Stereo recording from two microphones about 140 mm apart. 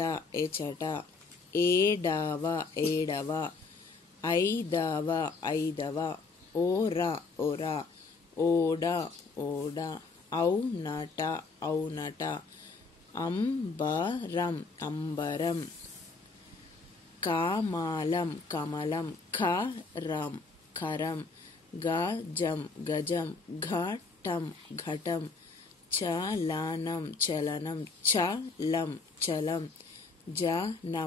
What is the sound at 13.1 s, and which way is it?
Speech, 20° left (ahead or behind).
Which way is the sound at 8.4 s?
20° left (ahead or behind).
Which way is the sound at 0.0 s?
20° left (ahead or behind).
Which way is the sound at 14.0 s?
35° left (ahead or behind).